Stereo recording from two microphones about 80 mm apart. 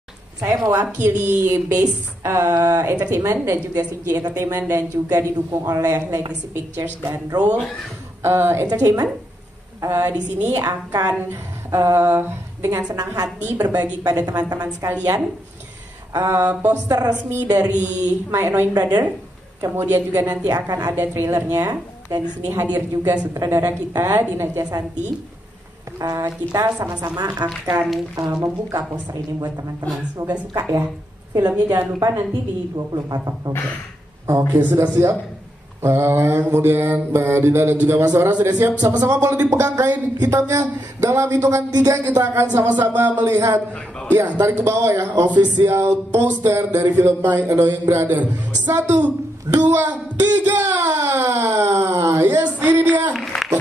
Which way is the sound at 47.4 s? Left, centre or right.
Right.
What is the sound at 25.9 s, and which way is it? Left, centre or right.
A woman's voice, right.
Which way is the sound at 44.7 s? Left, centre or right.
Right.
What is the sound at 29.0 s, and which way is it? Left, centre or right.
A woman's voice, right.